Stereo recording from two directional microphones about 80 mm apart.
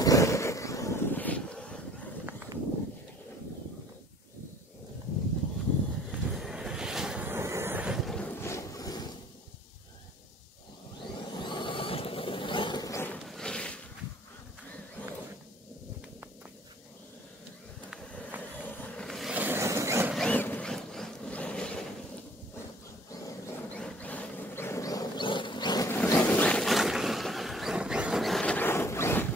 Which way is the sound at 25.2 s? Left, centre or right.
Left.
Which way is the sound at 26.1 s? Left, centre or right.
Centre.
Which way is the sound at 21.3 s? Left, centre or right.
Centre.